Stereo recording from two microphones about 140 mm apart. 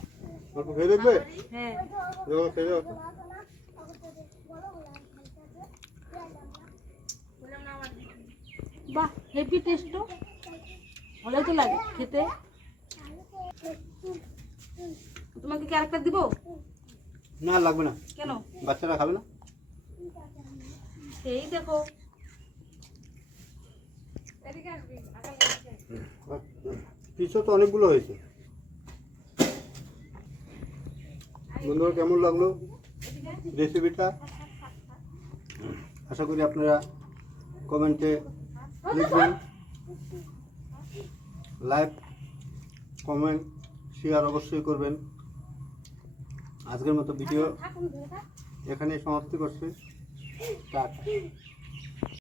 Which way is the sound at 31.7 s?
25° right (ahead or behind).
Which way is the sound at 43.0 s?
20° right (ahead or behind).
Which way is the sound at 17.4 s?
40° right (ahead or behind).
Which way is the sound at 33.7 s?
30° right (ahead or behind).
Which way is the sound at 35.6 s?
25° right (ahead or behind).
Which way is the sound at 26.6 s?
25° right (ahead or behind).